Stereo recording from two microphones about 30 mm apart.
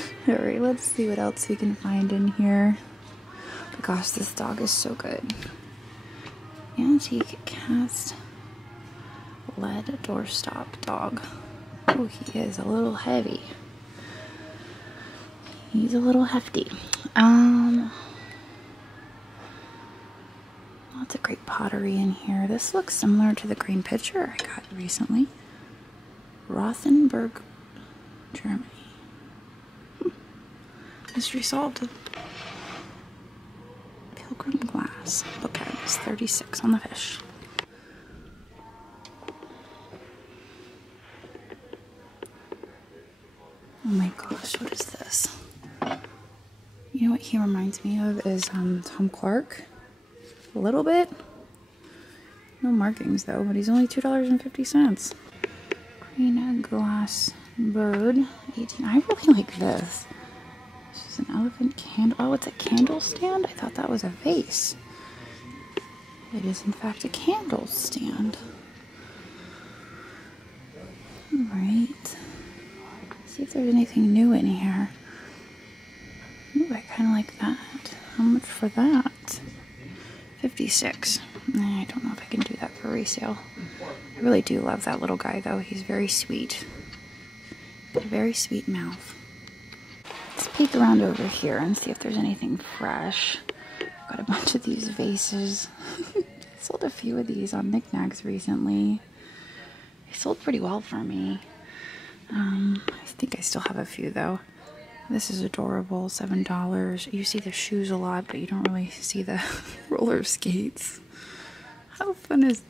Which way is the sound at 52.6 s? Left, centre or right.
Centre.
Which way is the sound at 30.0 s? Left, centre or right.
Centre.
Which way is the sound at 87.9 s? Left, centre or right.
Centre.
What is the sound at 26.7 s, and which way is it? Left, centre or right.
Speech, centre.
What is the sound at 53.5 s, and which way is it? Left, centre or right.
Speech, centre.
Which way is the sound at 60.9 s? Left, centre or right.
Right.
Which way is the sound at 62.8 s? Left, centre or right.
Right.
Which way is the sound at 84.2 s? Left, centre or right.
Centre.